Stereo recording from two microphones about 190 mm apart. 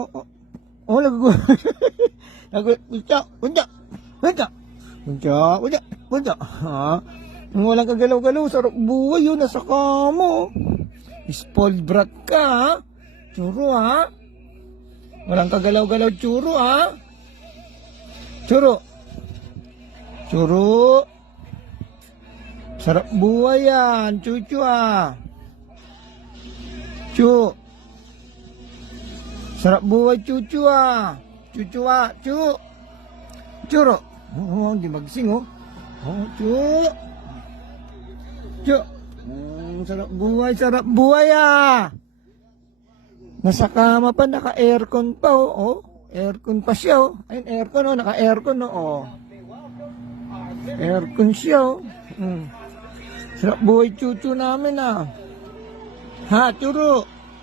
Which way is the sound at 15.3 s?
40° right (ahead or behind).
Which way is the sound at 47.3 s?
40° right (ahead or behind).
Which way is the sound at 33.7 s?
60° right (ahead or behind).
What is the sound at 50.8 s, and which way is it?
Speech, 30° right (ahead or behind).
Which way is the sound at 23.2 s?
45° right (ahead or behind).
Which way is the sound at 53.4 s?
35° right (ahead or behind).